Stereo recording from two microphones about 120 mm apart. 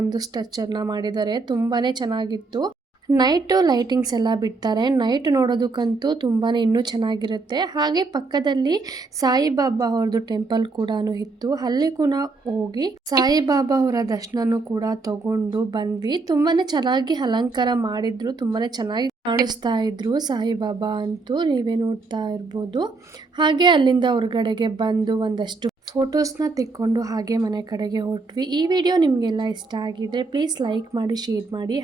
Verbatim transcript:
ಒಂದು ಸ್ಟ್ರಕ್ಚರ್ನ ಮಾಡಿದ್ದಾರೆ, ತುಂಬಾ ಚೆನ್ನಾಗಿತ್ತು. ನೈಟು ಲೈಟಿಂಗ್ಸ್ ಎಲ್ಲ ಬಿಡ್ತಾರೆ, ನೈಟ್ ನೋಡೋದಕ್ಕಂತೂ ತುಂಬಾ ಇನ್ನೂ ಚೆನ್ನಾಗಿರುತ್ತೆ. ಹಾಗೆ ಪಕ್ಕದಲ್ಲಿ ಸಾಯಿಬಾಬಾ ಅವ್ರದ್ದು ಟೆಂಪಲ್ ಕೂಡ ಇತ್ತು, ಅಲ್ಲಿ ಕೂಡ ಹೋಗಿ ಸಾಯಿಬಾಬಾ ಅವರ ದರ್ಶನನೂ ಕೂಡ ತಗೊಂಡು ಬಂದ್ವಿ. ತುಂಬಾ ಚೆನ್ನಾಗಿ ಅಲಂಕಾರ ಮಾಡಿದ್ರು, ತುಂಬಾ ಚೆನ್ನಾಗಿ ಕಾಣಿಸ್ತಾ ಇದ್ರು ಸಾಯಿಬಾಬಾ ಅಂತೂ, ನೀವೇ ನೋಡ್ತಾ ಇರ್ಬೋದು. ಹಾಗೆ ಅಲ್ಲಿಂದ ಹೊರಗಡೆಗೆ ಬಂದು ಒಂದಷ್ಟು ಫೋಟೋಸ್ನ ತೆಕ್ಕೊಂಡು ಹಾಗೆ ಮನೆ ಕಡೆಗೆ ಹೊರಟ್ವಿ. ಈ ವಿಡಿಯೋ ನಿಮಗೆಲ್ಲ ಇಷ್ಟ ಆಗಿದ್ರೆ ಪ್ಲೀಸ್ ಲೈಕ್ ಮಾಡಿ, ಶೇರ್ ಮಾಡಿ.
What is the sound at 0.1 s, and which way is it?
A woman's voice, 35° right (ahead or behind).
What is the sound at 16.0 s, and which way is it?
A woman's voice, 35° right (ahead or behind).